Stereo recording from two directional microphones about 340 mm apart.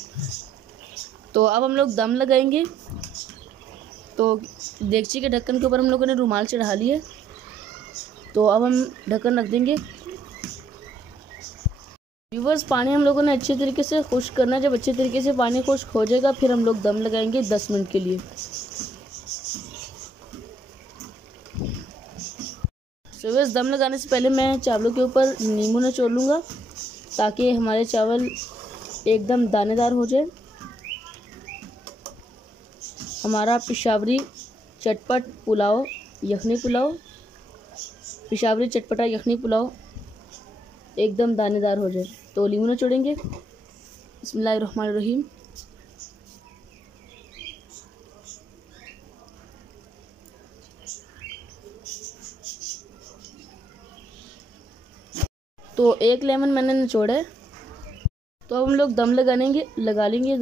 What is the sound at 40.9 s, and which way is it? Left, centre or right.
Speech, centre.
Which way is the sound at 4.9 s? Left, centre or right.
Centre.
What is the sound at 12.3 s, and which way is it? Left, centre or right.
Speech, centre.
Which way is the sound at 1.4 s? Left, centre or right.
Centre.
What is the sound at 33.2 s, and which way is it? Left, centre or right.
Speech, centre.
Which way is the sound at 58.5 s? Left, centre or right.
Centre.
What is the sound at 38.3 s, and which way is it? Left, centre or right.
Speech, centre.